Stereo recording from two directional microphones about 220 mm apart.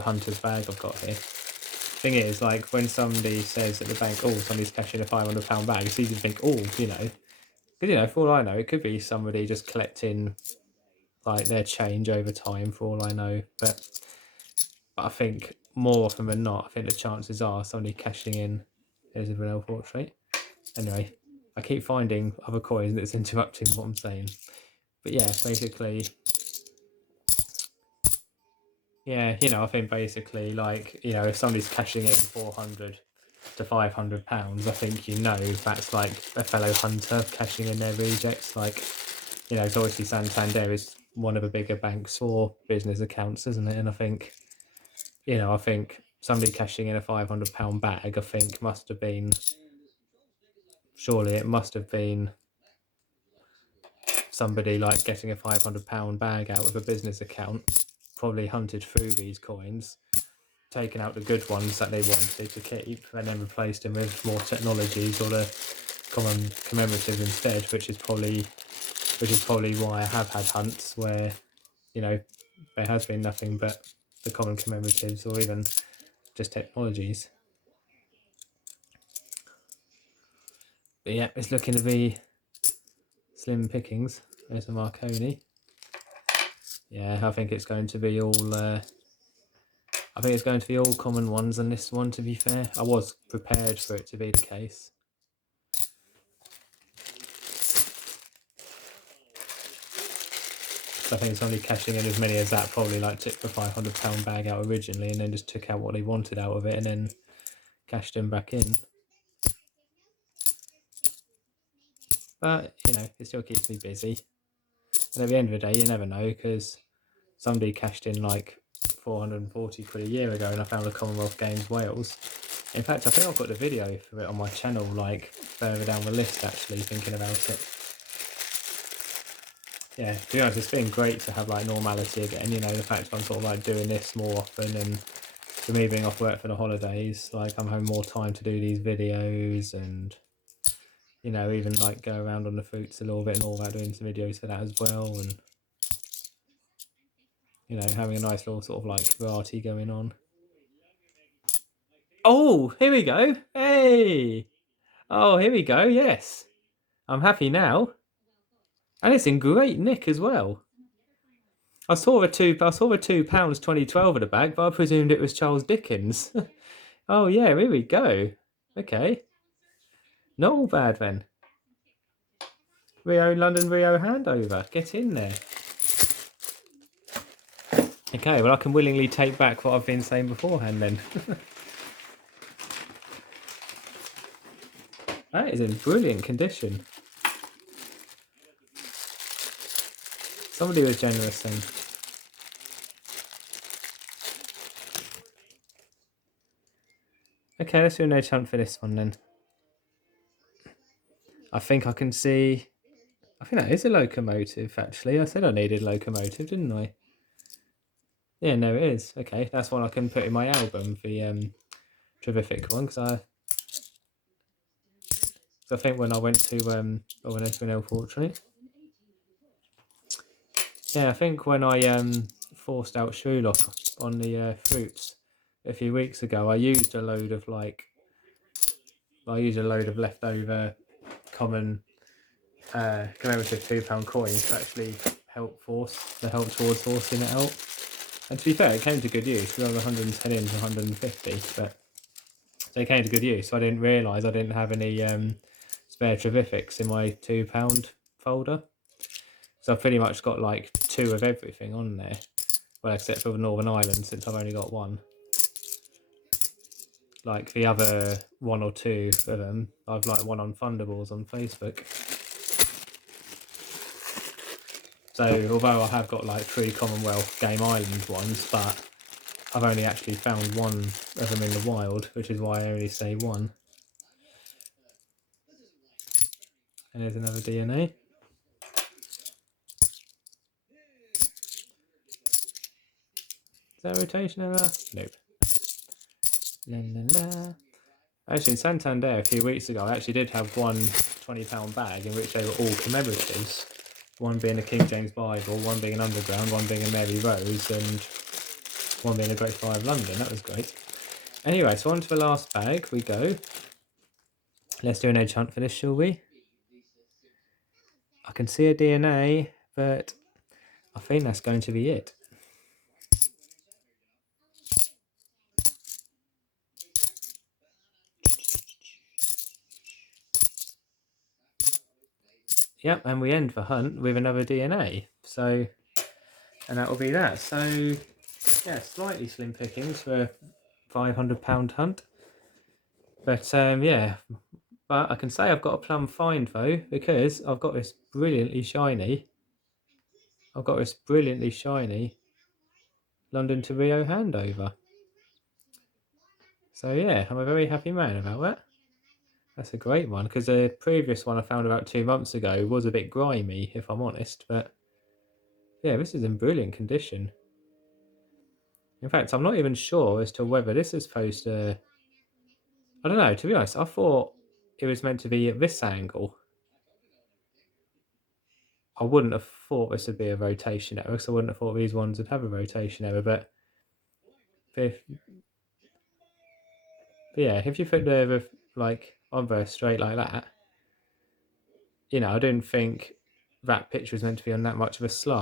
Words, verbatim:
hunter's bag I've got here. Thing is, like, when somebody says at the bank, oh, somebody's cashing a five hundred pound bag, it's easy to think, oh, you know, because, you know, for all I know, it could be somebody just collecting, like, their change over time, for all I know. But, but I think more often than not, I think the chances are somebody cashing in. There's a vanilla portrait. Anyway, I keep finding other coins that's interrupting what I'm saying. But yeah, basically, yeah, you know, I think basically, like, you know, if somebody's cashing in four hundred to five hundred pounds, I think, you know, that's like a fellow hunter cashing in their rejects. Like, you know, obviously Santander is one of the bigger banks for business accounts, isn't it? And I think, you know, I think somebody cashing in a five hundred pound bag, I think must have been, surely it must have been somebody like getting a five hundred pound bag out of a business account, probably hunted through these coins, taken out the good ones that they wanted to keep, and then replaced them with more technologies or the common commemoratives instead, which is probably which is probably why I have had hunts where, you know, there has been nothing but the common commemoratives or even just technologies. But yeah, it's looking to be slim pickings. There's a Marconi. Yeah, I think it's going to be all uh, I think it's going to be all common ones on this one, to be fair. I was prepared for it to be the case. I think it's only cashing in as many as that, probably like took the five hundred pound bag out originally and then just took out what they wanted out of it and then cashed them back in. But, you know, it still keeps me busy. And at the end of the day, you never know, because somebody cashed in like four hundred and forty quid a year ago and I found a Commonwealth Games Wales. In fact, I think I've got the video for it on my channel, like further down the list, actually, thinking about it. Yeah, to be honest, it's been great to have like normality again, you know, the fact I'm sort of like doing this more often, and for me being off work for the holidays, like I'm having more time to do these videos and, you know, even like go around on the fruits a little bit and all that, doing some videos for that as well, and, you know, having a nice little sort of like variety going on. Oh, here we go. Hey. Oh, here we go. Yes. I'm happy now. And it's in great nick as well. I saw the two I saw the two pounds twenty twelve at the back, but I presumed it was Charles Dickens. Oh yeah, here we go. Okay. Not all bad then. Rio London Rio handover. Get in there. Okay, well I can willingly take back what I've been saying beforehand then. That is in brilliant condition. Somebody was generous then. Okay, let's do a no chant for this one then. I think I can see... I think that is a locomotive, actually. I said I needed locomotive, didn't I? Yeah, no, it is. Okay, that's one I can put in my album, the um, Trivific one, because I, I think when I went to, um, oh, when it's been unfortunate. Yeah, I think when I um, forced out Sherlock on the uh, fruits a few weeks ago, I used a load of like, I used a load of leftover common uh, commemorative two pound coins to actually help force, to help towards forcing it out. And to be fair, it came to good use. We have one hundred ten in to one hundred fifty, but so it came to good use. So I didn't realise I didn't have any um, spare Trivifics in my two pound folder. So I've pretty much got like two of everything on there. Well, except for the Northern Ireland, since I've only got one. Like the other one or two of them, I've like one on Thunderballs on Facebook. So although I have got like three Commonwealth Game Island ones, but I've only actually found one of them in the wild, which is why I only say one. And there's another D N A. Is that a rotation error? Nope. La, la, la. Actually, in Santander a few weeks ago, I actually did have one twenty pound bag in which they were all commemoratives. One being a King James Bible, one being an Underground, one being a Mary Rose, and one being a Great Fire of London. That was great. Anyway, so on to the last bag we go. Let's do an edge hunt for this, shall we? I can see a D N A, but I think that's going to be it. Yep, and we end the hunt with another D N A. So, and that will be that. So, yeah, slightly slim pickings for a five hundred pound hunt. But, um, yeah, but I can say I've got a plum find, though, because I've got this brilliantly shiny, I've got this brilliantly shiny London to Rio handover. So, yeah, I'm a very happy man about that. That's a great one, because the previous one I found about two months ago was a bit grimy, if I'm honest, but yeah, this is in brilliant condition. In fact, I'm not even sure as to whether this is supposed to, I don't know, to be honest, I thought it was meant to be at this angle. I wouldn't have thought this would be a rotation error, because I wouldn't have thought these ones would have a rotation error, but if, but yeah, if you put the, like, on very straight like that, you know, I didn't think that picture was meant to be on that much of a slant.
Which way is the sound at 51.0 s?
30° left (ahead or behind).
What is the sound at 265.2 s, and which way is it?
Speech, 30° left (ahead or behind).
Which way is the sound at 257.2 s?
30° left (ahead or behind).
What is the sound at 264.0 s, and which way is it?
Crumpling, 10° left (ahead or behind).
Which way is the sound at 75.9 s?
35° left (ahead or behind).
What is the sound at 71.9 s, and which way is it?
Coin, 30° left (ahead or behind).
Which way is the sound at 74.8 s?
30° left (ahead or behind).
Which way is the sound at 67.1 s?
30° left (ahead or behind).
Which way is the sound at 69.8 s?
20° left (ahead or behind).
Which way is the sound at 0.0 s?
20° left (ahead or behind).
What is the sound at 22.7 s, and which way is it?
Speech, 30° left (ahead or behind).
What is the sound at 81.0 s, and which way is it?
Coin, 25° left (ahead or behind).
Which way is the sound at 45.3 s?
25° left (ahead or behind).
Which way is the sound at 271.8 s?
25° left (ahead or behind).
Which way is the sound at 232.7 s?
5° left (ahead or behind).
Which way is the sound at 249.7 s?
30° left (ahead or behind).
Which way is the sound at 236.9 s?
30° left (ahead or behind).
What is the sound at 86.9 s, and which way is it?
Coin, 25° left (ahead or behind).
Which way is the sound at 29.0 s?
25° left (ahead or behind).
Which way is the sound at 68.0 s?
30° left (ahead or behind).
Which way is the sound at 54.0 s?
25° left (ahead or behind).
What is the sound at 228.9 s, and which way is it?
Speech, 25° left (ahead or behind).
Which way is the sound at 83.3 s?
25° left (ahead or behind).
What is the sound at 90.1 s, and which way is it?
Coin, 25° left (ahead or behind).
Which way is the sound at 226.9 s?
30° left (ahead or behind).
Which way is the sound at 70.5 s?
30° left (ahead or behind).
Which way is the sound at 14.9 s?
25° left (ahead or behind).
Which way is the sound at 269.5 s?
30° left (ahead or behind).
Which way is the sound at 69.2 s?
25° left (ahead or behind).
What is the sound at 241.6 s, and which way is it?
Speech, 30° left (ahead or behind).